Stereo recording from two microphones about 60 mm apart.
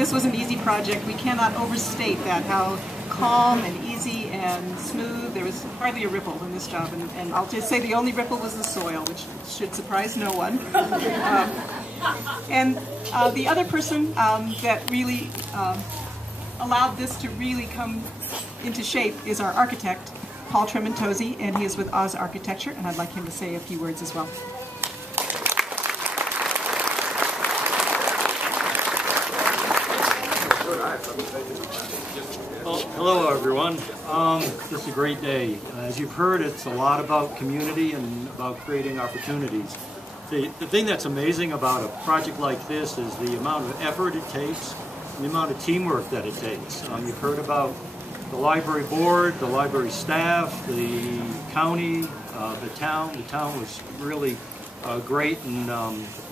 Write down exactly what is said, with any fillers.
This was an easy project. We cannot overstate that, how calm and easy and smooth. There was hardly a ripple in this job, and, and I'll just say the only ripple was the soil, which should surprise no one. Um, and uh, the other person um, that really uh, allowed this to really come into shape is our architect, Paul Trementozzi, and he is with Oz Architecture, and I'd like him to say a few words as well. Well, hello everyone. Um, this is a great day. Uh, as you've heard, it's a lot about community and about creating opportunities. The, the thing that's amazing about a project like this is the amount of effort it takes and the amount of teamwork that it takes. Um, you've heard about the library board, the library staff, the county, uh, the town. The town was really uh, great and um,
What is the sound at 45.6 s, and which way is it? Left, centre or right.
Speech, centre.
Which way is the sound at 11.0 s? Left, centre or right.
Centre.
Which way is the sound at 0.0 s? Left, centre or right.
Centre.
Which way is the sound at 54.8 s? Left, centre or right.
Centre.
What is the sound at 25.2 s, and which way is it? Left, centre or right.
Applause, right.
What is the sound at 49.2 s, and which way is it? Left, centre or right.
Speech, centre.